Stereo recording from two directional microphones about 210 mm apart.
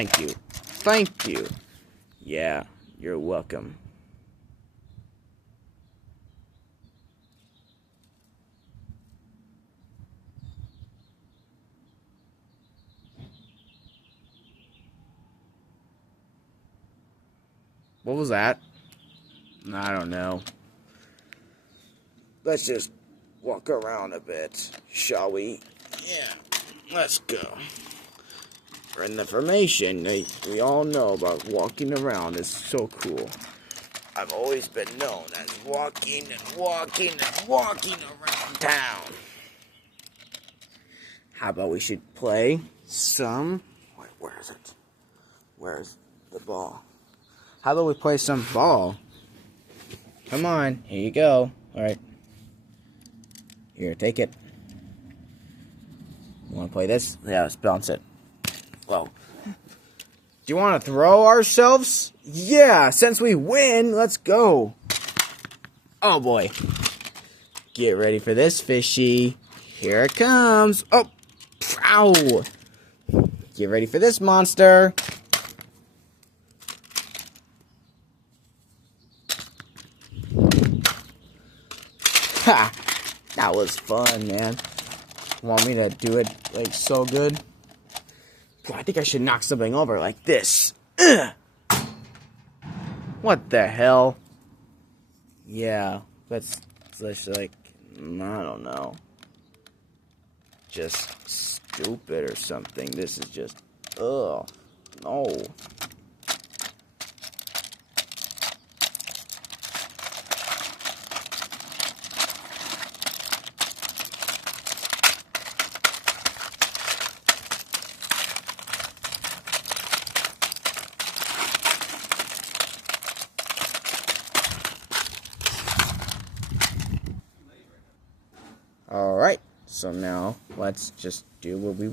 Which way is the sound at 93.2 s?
10° left (ahead or behind).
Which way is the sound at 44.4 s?
20° left (ahead or behind).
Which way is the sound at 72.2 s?
40° left (ahead or behind).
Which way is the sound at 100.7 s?
5° left (ahead or behind).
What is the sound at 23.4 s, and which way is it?
Speech, 10° left (ahead or behind).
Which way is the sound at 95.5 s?
10° left (ahead or behind).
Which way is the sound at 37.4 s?
20° left (ahead or behind).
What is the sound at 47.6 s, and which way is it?
Speech, 25° left (ahead or behind).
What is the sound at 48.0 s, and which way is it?
Speech, 10° left (ahead or behind).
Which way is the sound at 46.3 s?
10° left (ahead or behind).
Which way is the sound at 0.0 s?
5° left (ahead or behind).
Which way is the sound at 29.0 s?
25° left (ahead or behind).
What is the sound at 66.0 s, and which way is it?
Speech, 15° left (ahead or behind).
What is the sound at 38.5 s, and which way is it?
Speech, centre (ahead or behind).